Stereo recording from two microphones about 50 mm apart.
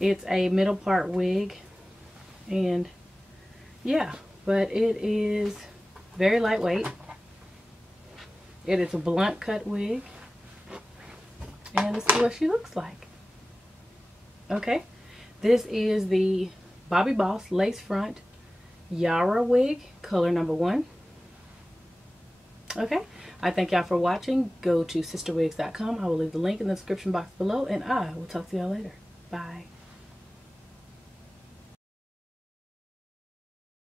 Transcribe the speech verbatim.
It's a middle part wig, and yeah, but it is very lightweight. It is a blunt cut wig, and this is what she looks like. Okay, this is the Bobbi Boss lace front Yara wig, color number one. Okay, I thank y'all for watching. Go to sister wigs dot com. I will leave the link in the description box below, and I will talk to y'all later. Bye.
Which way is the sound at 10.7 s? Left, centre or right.
Centre.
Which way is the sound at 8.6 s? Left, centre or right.
Centre.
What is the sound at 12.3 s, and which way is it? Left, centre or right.
Speech, centre.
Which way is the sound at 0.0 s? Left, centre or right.
Centre.